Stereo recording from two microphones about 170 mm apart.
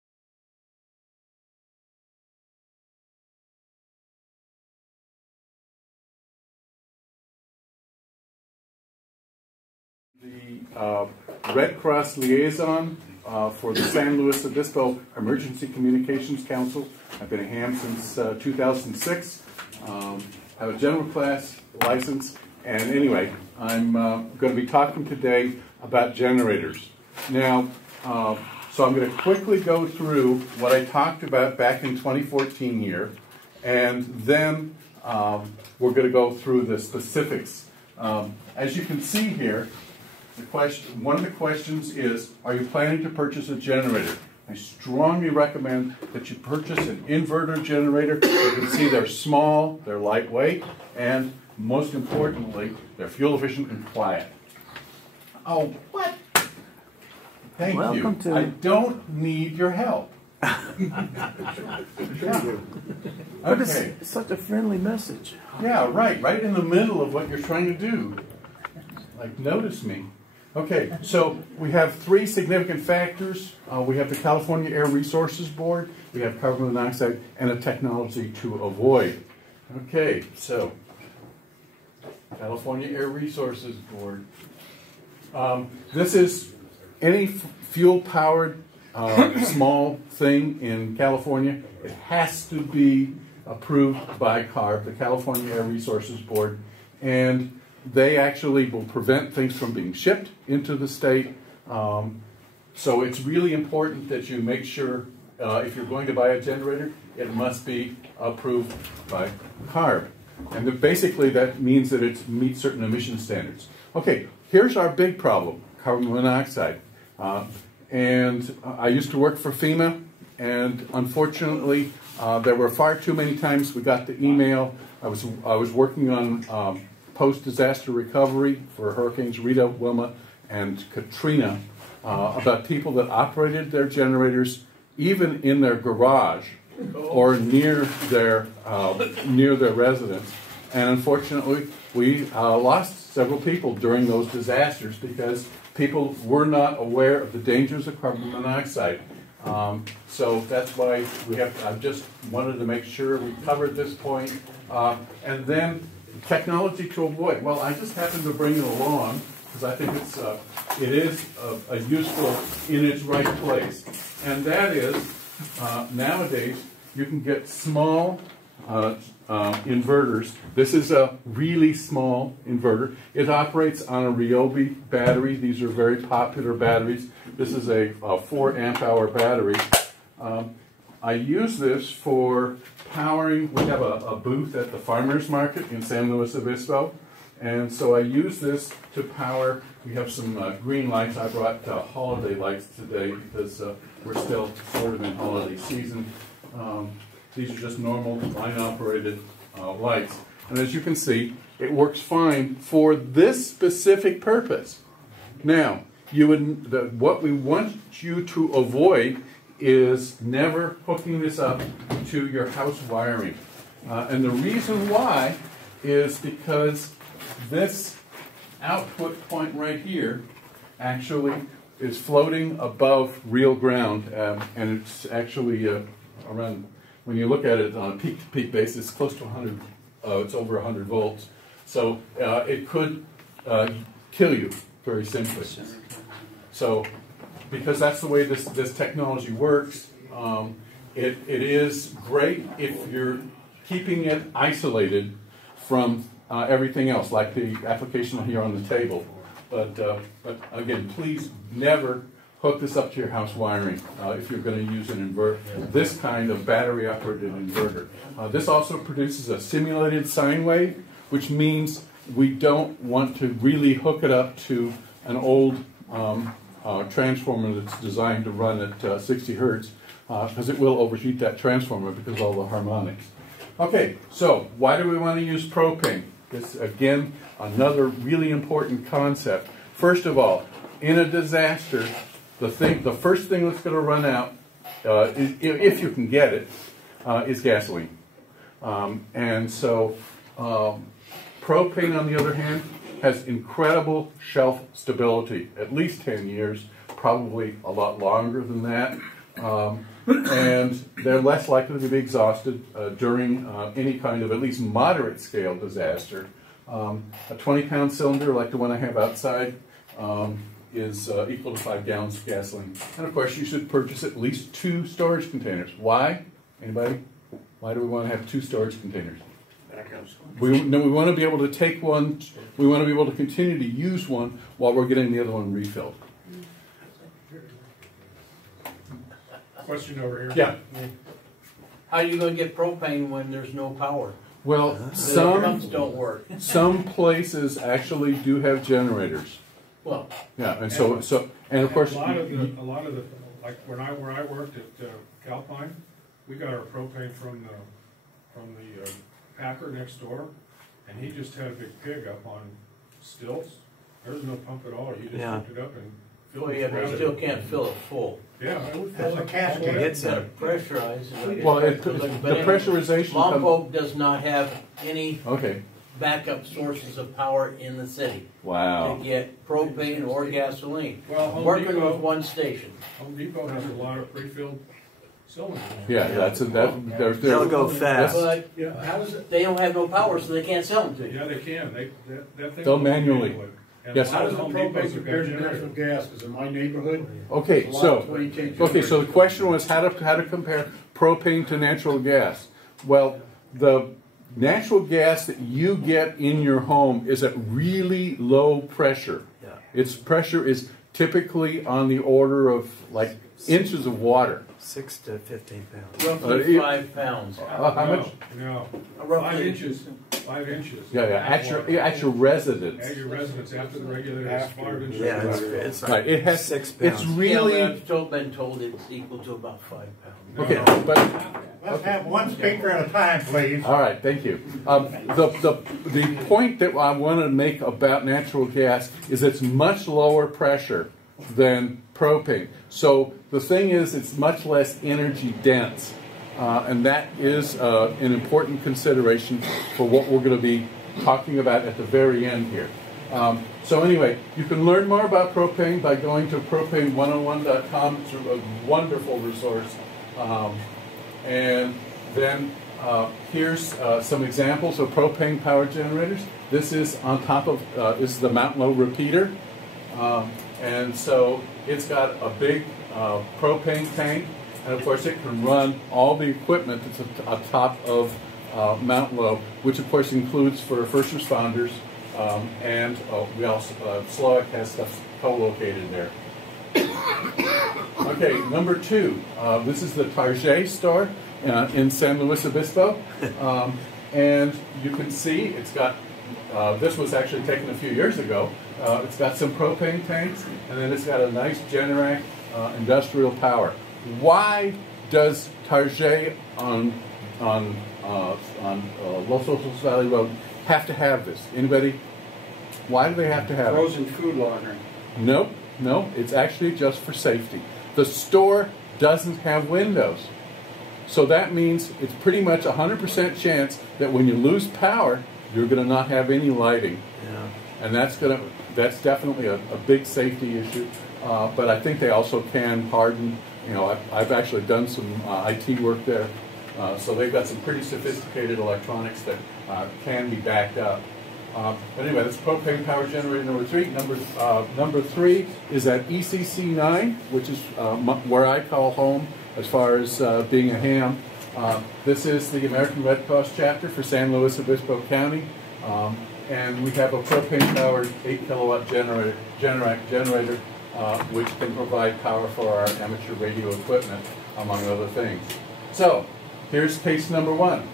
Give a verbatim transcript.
The uh, Red Cross liaison uh, for the San Luis Obispo Emergency Communications Council. I've been a ham since uh, two thousand six. Um, have a general class license, and anyway, I'm uh, going to be talking today about generators. Now, uh, so I'm going to quickly go through what I talked about back in twenty fourteen here, and then um, we're going to go through the specifics. Um, as you can see here, the question, one of the questions is, are you planning to purchase a generator? I strongly recommend that you purchase an inverter generator. You can see they're small, they're lightweight, and most importantly, they're fuel efficient and quiet. Oh, what? Thank Welcome you. To... I don't need your help. Yeah. But okay. It's such a friendly message. Yeah, right. Right in the middle of what you're trying to do. Like, notice me. Okay, so we have three significant factors. Uh, we have the California Air Resources Board, we have carbon monoxide, and a technology to avoid. Okay, so California Air Resources Board. Um, this is any fuel-powered uh, small thing in California. It has to be approved by CARB, the California Air Resources Board, and they actually will prevent things from being shipped into the state. Um, so it's really important that you make sure, uh, if you're going to buy a generator, it must be approved by CARB. And the, basically that means that it meets certain emission standards. Okay, here's our big problem, carbon monoxide. Uh, and I used to work for FEMA, and unfortunately uh, there were far too many times we got the email. I was, I was working on um, post-disaster recovery for Hurricanes Rita, Wilma, and Katrina, uh, about people that operated their generators even in their garage or near their uh, near their residence. And unfortunately, we uh, lost several people during those disasters because people were not aware of the dangers of carbon monoxide. Um, so that's why we have. I just wanted to make sure we covered this point, uh, and then. Technology to avoid. Well, I just happened to bring it along because I think it's uh, it is a, a useful in its right place, and that is uh, nowadays you can get small uh, uh, inverters. This is a really small inverter. It operates on a Ryobi battery. These are very popular batteries. This is a, a four amp hour battery. Um, I use this for powering. We have a, a booth at the farmers market in San Luis Obispo, and so I use this to power. We have some uh, green lights. I brought uh, holiday lights today because uh, we're still sort of in holiday season. Um, these are just normal line-operated uh, lights, and as you can see, it works fine for this specific purpose. Now, you would the, what we want you to avoid is never hooking this up to your house wiring. Uh, and the reason why is because this output point right here actually is floating above real ground, um, and it's actually uh, around, when you look at it on a peak-to-peak basis, close to one hundred, uh, it's over one hundred volts. So uh, it could uh, kill you, very simply. So, because that's the way this, this technology works, um, it, it is great if you're keeping it isolated from uh, everything else, like the application here on the table. But, uh, but again, please never hook this up to your house wiring uh, if you're going to use an inverter, this kind of battery-operated inverter. Uh, this also produces a simulated sine wave, which means we don't want to really hook it up to an old um, Uh, transformer that's designed to run at uh, sixty hertz, because uh, it will overheat that transformer because of all the harmonics. Okay, so why do we want to use propane? This, again, another really important concept. First of all, in a disaster, the thing, the first thing that's going to run out, uh, is, if you can get it, uh, is gasoline. Um, and so um, propane, on the other hand, has incredible shelf stability, at least ten years, probably a lot longer than that. Um, and they're less likely to be exhausted uh, during uh, any kind of at least moderate scale disaster. Um, a twenty pound cylinder like the one I have outside um, is uh, equal to five gallons of gasoline. And of course you should purchase at least two storage containers. Why? Anybody? Why do we want to have two storage containers? We, no, we want to be able to take one, we want to be able to continue to use one while we're getting the other one refilled. Question over here. Yeah. How are you going to get propane when there's no power? Well, uh-huh. some pumps don't work. Some places actually do have generators. Well, yeah, and so so and of course a lot of the a lot of the like when I where I worked at uh, Calpine, we got our propane from the from the uh, packer next door, and he just had a big pig up on stilts. There was no pump at all. You just yeah. hooked it up and filled well, it. Yeah, but you still can't fill it full. Yeah, it would fill it. Cascade gets that pressurized. Well, it, it, like, the pressurization. Lompoc does not have any okay. backup sources of power in the city. Wow. To get propane or gasoline. Well, Home working Depot, with one station. Home Depot has a lot of pre-filled cylinders. Yeah, yeah, that's a, that. They're, they're, They'll go fast. But yeah, how does it? They don't have no power, so they can't sell them to you. Yeah, they can. They that, that thing. They'll manually. manually. And yes. How does the propane compare to natural gas? Because in my neighborhood, okay, so okay, so the question was how to how to compare propane to natural gas. Well, the natural gas that you get in your home is at really low pressure. Yeah. Its pressure is typically on the order of like inches of water. Six to fifteen pounds. Roughly uh, five pounds. Uh, how no, much? No, roughly five inches. Five inches. Yeah, yeah. At your at your residence. At your residence after the regulator is five inches. Yeah, it's, it's right. It has six pounds. It's really. Yeah, I've told, been told it's equal to about five pounds. Okay, no, no. but let's okay. have one speaker at a time, please. All right, thank you. Um, the the the point that I want to make about natural gas is it's much lower pressure than propane. So the thing is, it's much less energy dense. Uh, and that is uh, an important consideration for what we're going to be talking about at the very end here. Um, so anyway, you can learn more about propane by going to propane one oh one dot com. It's a wonderful resource. Um, and then uh, here's uh, some examples of propane power generators. This is on top of, uh, this is the Mount Low repeater. Um, and so it's got a big uh, propane tank. And of course, it can run all the equipment that's atop of uh, Mount Low, which of course includes for first responders, um, and uh, we also uh, S L O A C has stuff co-located there. Okay, number two. Uh, this is the Target store uh, in San Luis Obispo, um, and you can see it's got. Uh, this was actually taken a few years ago. Uh, it's got some propane tanks, and then it's got a nice Generac uh, industrial power. Why does Target on on uh, on uh, Los Osos Valley Road have to have this? Anybody? Why do they have to have frozen it? Frozen food laundering. Nope, no. It's actually just for safety. The store doesn't have windows, so that means it's pretty much a hundred percent chance that when you lose power, you're going to not have any lighting, yeah. and that's going to that's definitely a, a big safety issue. Uh, but I think they also can harden. You know, I've, I've actually done some uh, I T work there, uh, so they've got some pretty sophisticated electronics that uh, can be backed up. Uh, but anyway, that's propane power generator number three. Number uh, number three is at E C C nine, which is uh, where I call home as far as uh, being a ham. Uh, this is the American Red Cross chapter for San Luis Obispo County, um, and we have a propane-powered eight kilowatt generator, Generac generator. Uh, which can provide power for our amateur radio equipment, among other things. So, here's case number one.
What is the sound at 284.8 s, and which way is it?
Speech, 10° left (ahead or behind).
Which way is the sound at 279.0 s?
15° left (ahead or behind).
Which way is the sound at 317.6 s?
30° left (ahead or behind).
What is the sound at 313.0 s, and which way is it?
Speech, 25° left (ahead or behind).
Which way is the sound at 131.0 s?
25° left (ahead or behind).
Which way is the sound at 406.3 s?
25° left (ahead or behind).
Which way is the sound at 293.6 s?
5° left (ahead or behind).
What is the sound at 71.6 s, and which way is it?
Speech, 15° left (ahead or behind).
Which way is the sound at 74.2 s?
20° left (ahead or behind).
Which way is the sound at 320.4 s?
30° left (ahead or behind).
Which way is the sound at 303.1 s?
10° left (ahead or behind).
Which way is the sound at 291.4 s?
10° left (ahead or behind).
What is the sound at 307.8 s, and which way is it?
Speech, 20° left (ahead or behind).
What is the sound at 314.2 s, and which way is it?
Speech, 30° left (ahead or behind).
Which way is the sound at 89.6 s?
25° left (ahead or behind).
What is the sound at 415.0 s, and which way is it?
Speech, centre (ahead or behind).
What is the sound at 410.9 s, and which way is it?
Speech, 20° left (ahead or behind).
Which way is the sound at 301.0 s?
10° left (ahead or behind).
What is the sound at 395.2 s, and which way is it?
Speech, 25° left (ahead or behind).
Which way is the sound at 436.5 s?
25° left (ahead or behind).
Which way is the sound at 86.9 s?
20° left (ahead or behind).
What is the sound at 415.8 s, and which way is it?
Speech, 30° left (ahead or behind).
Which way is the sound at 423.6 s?
25° left (ahead or behind).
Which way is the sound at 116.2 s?
20° left (ahead or behind).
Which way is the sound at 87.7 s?
25° left (ahead or behind).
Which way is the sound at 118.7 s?
25° left (ahead or behind).